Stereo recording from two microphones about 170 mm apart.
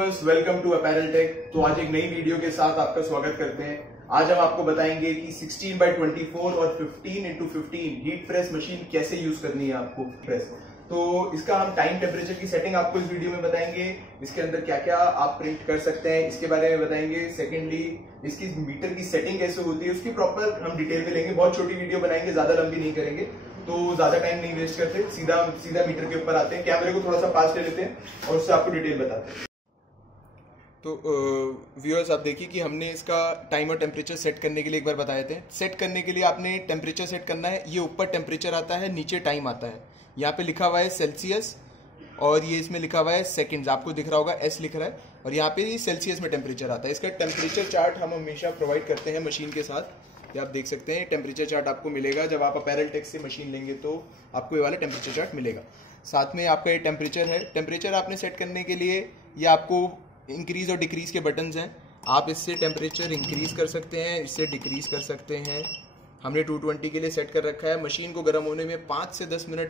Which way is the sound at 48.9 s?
50° left (ahead or behind).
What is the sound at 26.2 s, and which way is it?
A man's voice, 5° right (ahead or behind).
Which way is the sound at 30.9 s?
35° left (ahead or behind).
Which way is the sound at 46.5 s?
45° left (ahead or behind).